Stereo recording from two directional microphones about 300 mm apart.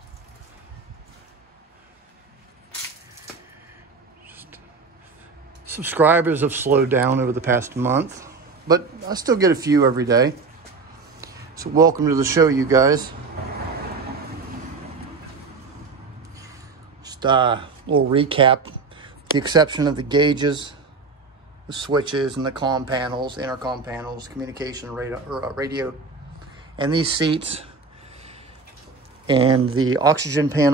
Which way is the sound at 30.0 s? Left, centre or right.
Centre.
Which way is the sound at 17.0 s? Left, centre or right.
Centre.